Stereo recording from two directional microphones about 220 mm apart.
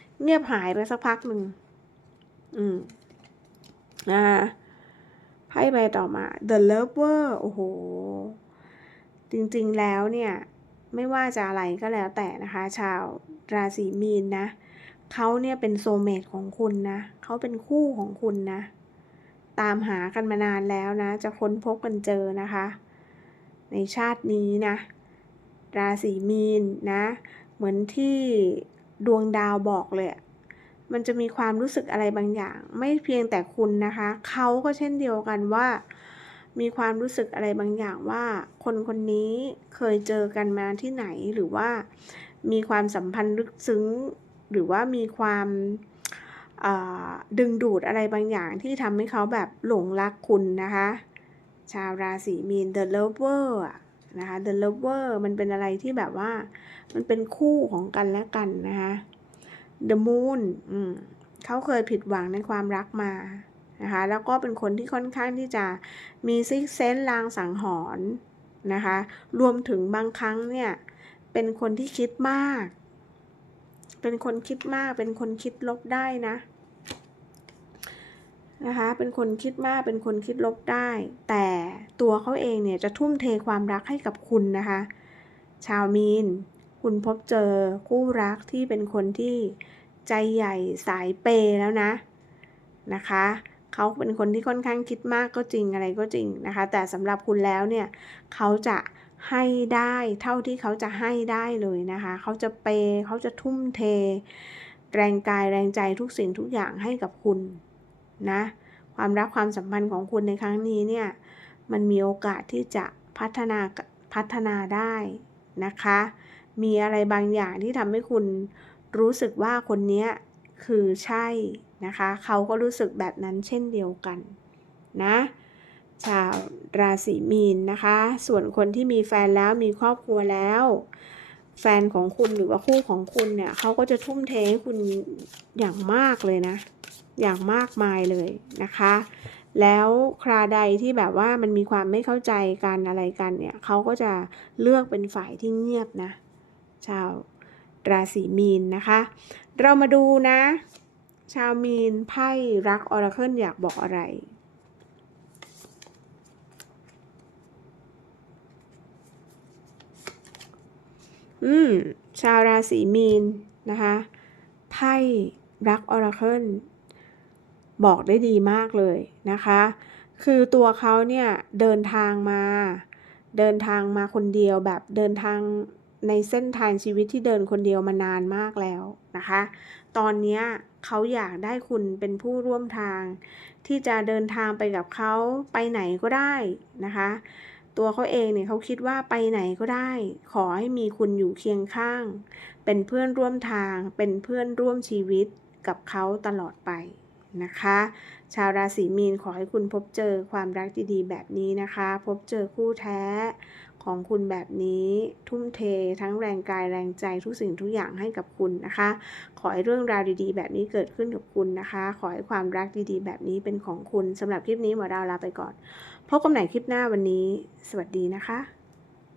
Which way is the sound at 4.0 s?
20° right (ahead or behind).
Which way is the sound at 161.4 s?
35° right (ahead or behind).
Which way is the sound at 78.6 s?
15° right (ahead or behind).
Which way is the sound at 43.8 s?
5° left (ahead or behind).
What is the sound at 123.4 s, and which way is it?
A woman's voice, 25° right (ahead or behind).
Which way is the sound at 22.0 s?
Centre (ahead or behind).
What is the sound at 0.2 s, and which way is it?
A woman's voice, centre (ahead or behind).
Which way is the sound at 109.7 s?
Centre (ahead or behind).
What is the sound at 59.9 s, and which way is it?
A woman's voice, centre (ahead or behind).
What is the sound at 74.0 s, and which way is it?
Speech, centre (ahead or behind).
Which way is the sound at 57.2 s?
25° right (ahead or behind).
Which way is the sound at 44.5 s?
Centre (ahead or behind).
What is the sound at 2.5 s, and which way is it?
A woman's voice, 5° left (ahead or behind).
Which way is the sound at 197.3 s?
5° right (ahead or behind).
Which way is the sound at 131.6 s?
30° right (ahead or behind).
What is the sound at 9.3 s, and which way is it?
A woman's voice, centre (ahead or behind).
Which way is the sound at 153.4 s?
35° right (ahead or behind).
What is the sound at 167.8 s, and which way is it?
A woman's voice, 30° right (ahead or behind).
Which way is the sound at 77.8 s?
15° right (ahead or behind).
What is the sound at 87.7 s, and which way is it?
A woman's voice, 10° right (ahead or behind).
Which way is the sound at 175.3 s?
20° right (ahead or behind).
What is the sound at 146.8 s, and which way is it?
A woman's voice, 30° right (ahead or behind).